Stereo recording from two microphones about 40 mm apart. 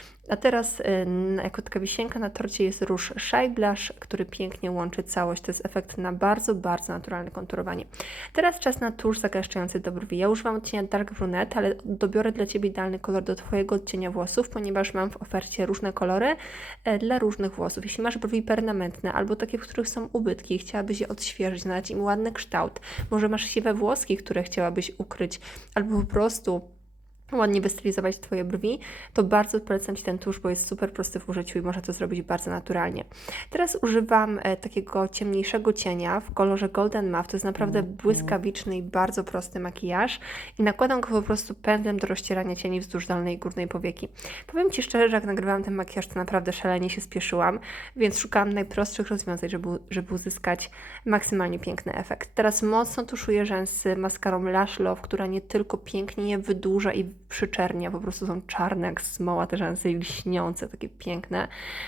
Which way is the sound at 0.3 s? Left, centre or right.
Right.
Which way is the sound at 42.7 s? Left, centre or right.
Right.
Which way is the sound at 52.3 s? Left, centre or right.
Right.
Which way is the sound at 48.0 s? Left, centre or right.
Right.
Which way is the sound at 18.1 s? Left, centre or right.
Right.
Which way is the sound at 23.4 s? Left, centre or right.
Right.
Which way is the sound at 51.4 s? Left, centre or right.
Right.